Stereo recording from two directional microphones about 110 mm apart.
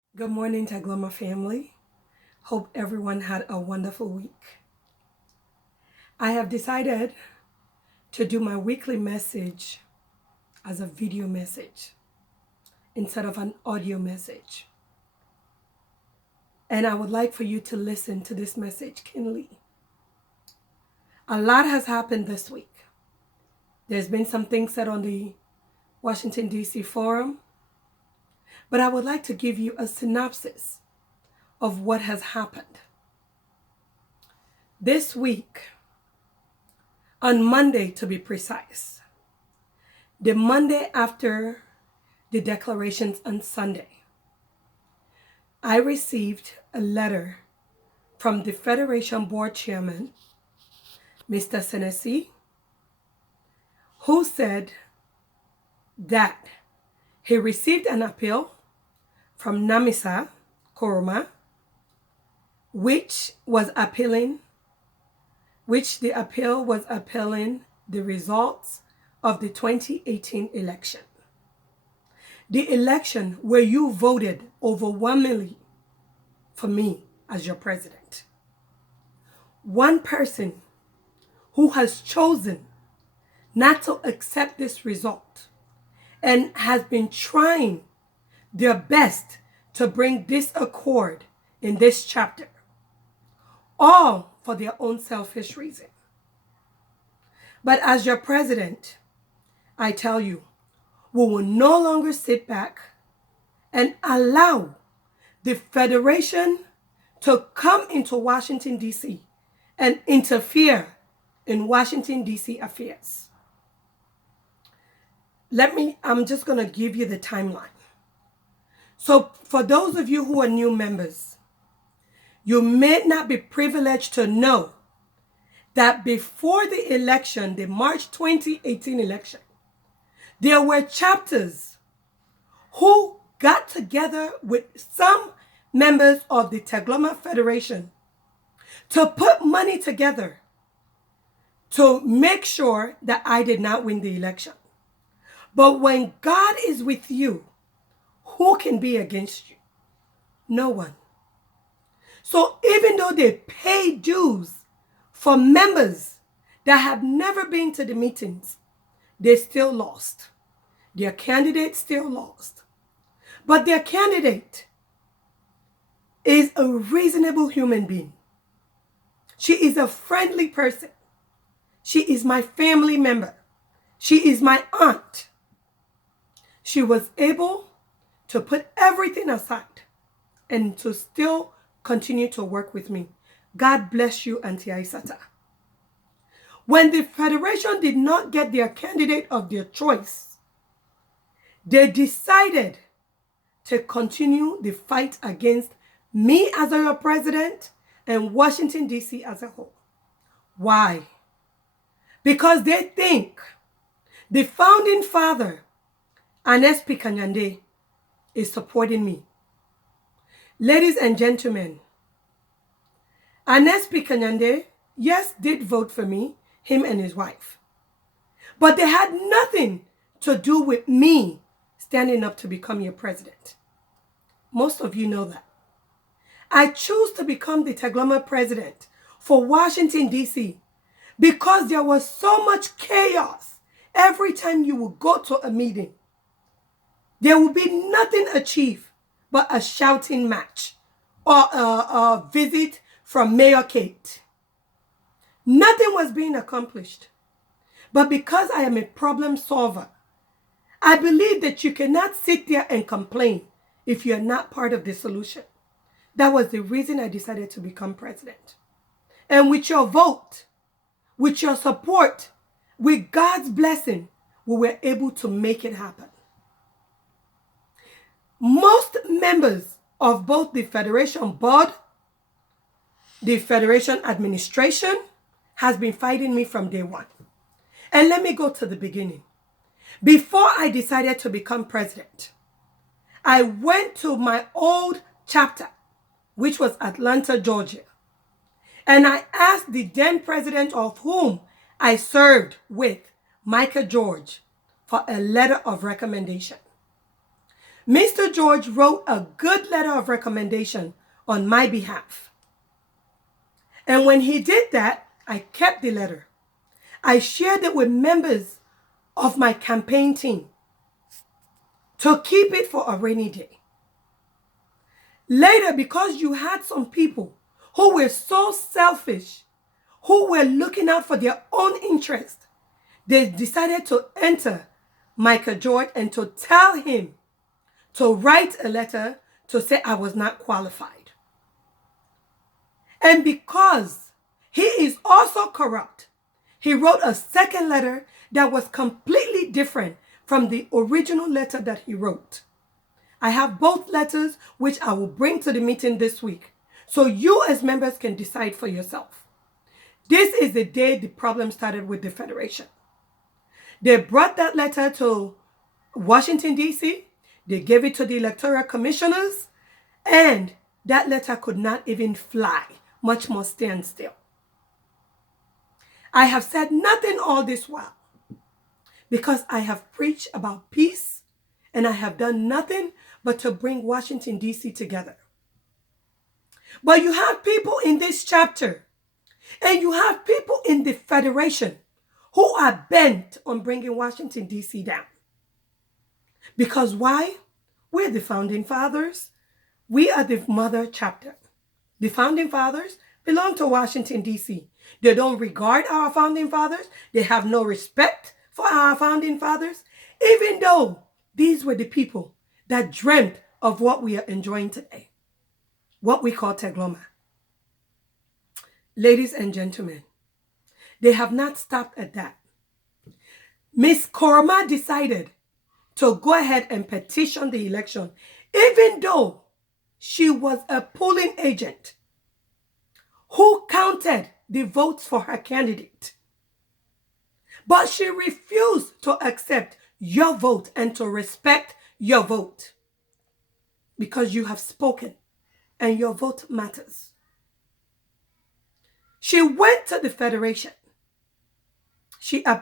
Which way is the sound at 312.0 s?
15° right (ahead or behind).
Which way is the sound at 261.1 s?
15° right (ahead or behind).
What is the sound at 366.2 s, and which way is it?
Speech, 20° right (ahead or behind).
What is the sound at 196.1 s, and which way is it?
Speech, 20° right (ahead or behind).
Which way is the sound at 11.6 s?
20° right (ahead or behind).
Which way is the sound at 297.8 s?
20° right (ahead or behind).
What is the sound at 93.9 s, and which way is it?
Speech, 15° right (ahead or behind).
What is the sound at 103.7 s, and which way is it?
Speech, 20° right (ahead or behind).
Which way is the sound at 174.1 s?
20° right (ahead or behind).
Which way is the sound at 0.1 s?
25° right (ahead or behind).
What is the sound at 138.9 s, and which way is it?
Speech, 20° right (ahead or behind).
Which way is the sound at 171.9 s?
25° right (ahead or behind).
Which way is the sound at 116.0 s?
20° right (ahead or behind).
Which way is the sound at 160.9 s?
30° right (ahead or behind).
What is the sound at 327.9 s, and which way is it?
A woman's voice, 20° right (ahead or behind).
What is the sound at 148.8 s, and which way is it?
A woman's voice, 30° right (ahead or behind).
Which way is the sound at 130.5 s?
25° right (ahead or behind).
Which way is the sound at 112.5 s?
30° right (ahead or behind).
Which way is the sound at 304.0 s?
35° right (ahead or behind).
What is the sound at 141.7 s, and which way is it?
A woman's voice, 25° right (ahead or behind).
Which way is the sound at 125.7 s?
25° right (ahead or behind).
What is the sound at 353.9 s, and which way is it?
Speech, 15° right (ahead or behind).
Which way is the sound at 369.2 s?
25° right (ahead or behind).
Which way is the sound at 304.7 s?
20° right (ahead or behind).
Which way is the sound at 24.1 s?
25° right (ahead or behind).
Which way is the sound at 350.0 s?
20° right (ahead or behind).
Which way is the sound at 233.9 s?
20° right (ahead or behind).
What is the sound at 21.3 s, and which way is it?
Speech, 20° right (ahead or behind).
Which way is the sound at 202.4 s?
20° right (ahead or behind).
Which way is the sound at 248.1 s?
20° right (ahead or behind).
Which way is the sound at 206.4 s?
20° right (ahead or behind).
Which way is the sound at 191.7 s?
20° right (ahead or behind).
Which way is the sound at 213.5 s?
25° right (ahead or behind).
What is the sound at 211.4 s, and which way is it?
Speech, 15° right (ahead or behind).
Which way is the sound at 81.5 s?
20° right (ahead or behind).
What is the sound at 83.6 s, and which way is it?
A woman's voice, 25° right (ahead or behind).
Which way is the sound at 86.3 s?
25° right (ahead or behind).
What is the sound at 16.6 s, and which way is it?
Speech, 25° right (ahead or behind).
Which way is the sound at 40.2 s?
30° right (ahead or behind).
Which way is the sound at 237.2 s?
25° right (ahead or behind).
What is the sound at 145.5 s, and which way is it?
A woman's voice, 20° right (ahead or behind).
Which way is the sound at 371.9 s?
20° right (ahead or behind).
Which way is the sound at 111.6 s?
20° right (ahead or behind).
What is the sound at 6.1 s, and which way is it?
Speech, 25° right (ahead or behind).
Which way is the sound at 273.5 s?
45° right (ahead or behind).